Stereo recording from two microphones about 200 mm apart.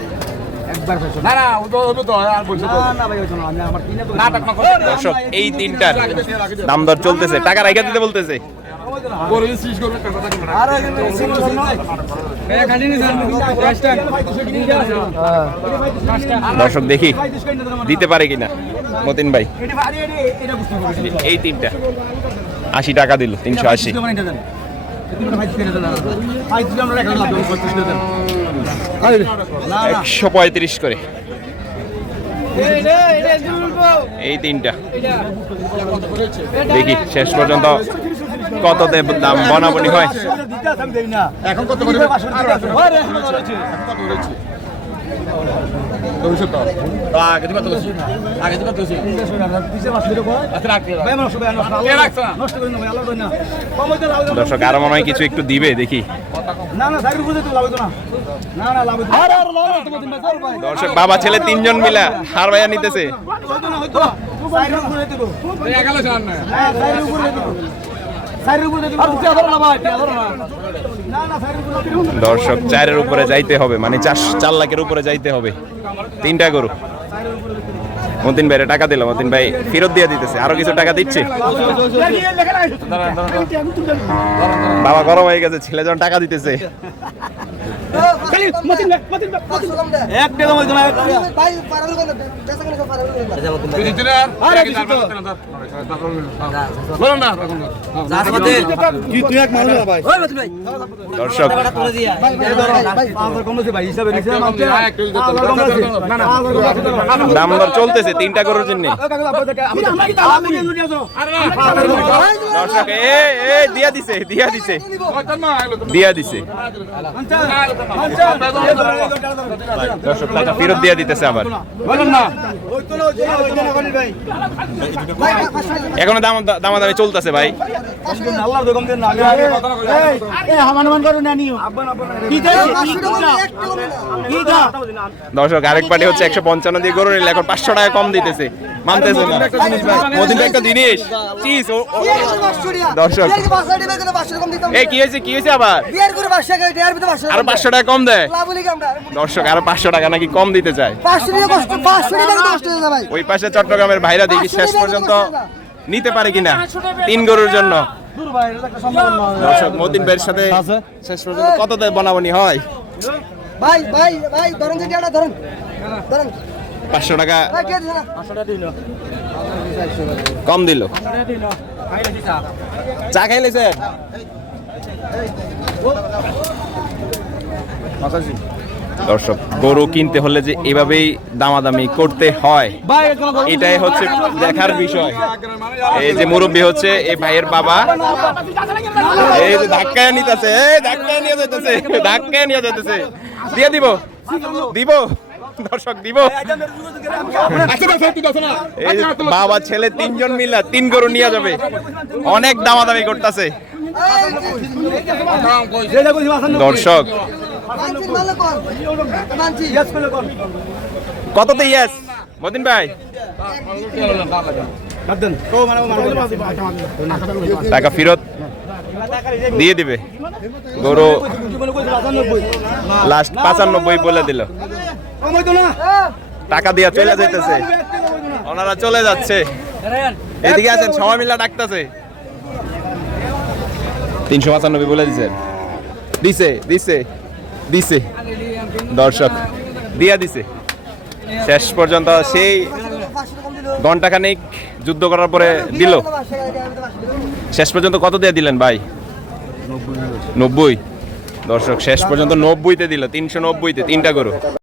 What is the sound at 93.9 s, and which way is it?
Speech, centre (ahead or behind).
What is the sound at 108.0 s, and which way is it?
Speech, centre (ahead or behind).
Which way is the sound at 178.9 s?
10° left (ahead or behind).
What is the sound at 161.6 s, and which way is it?
Speech, 10° left (ahead or behind).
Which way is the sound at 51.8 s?
5° right (ahead or behind).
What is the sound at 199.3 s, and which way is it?
Speech, 20° right (ahead or behind).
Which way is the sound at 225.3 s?
50° right (ahead or behind).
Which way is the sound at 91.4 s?
35° right (ahead or behind).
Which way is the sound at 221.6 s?
30° right (ahead or behind).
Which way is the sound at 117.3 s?
15° left (ahead or behind).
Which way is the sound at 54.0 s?
5° right (ahead or behind).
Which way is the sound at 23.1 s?
Centre (ahead or behind).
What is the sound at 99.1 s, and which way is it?
A man's voice, 40° left (ahead or behind).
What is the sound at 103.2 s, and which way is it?
A man's voice, 10° left (ahead or behind).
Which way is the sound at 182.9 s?
30° left (ahead or behind).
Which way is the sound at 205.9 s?
5° left (ahead or behind).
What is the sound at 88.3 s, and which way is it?
Speech, 40° right (ahead or behind).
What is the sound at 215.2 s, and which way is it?
Speech, 35° right (ahead or behind).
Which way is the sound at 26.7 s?
Centre (ahead or behind).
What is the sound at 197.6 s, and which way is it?
Speech, 50° left (ahead or behind).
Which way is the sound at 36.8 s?
5° right (ahead or behind).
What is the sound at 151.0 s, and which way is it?
Speech, 10° right (ahead or behind).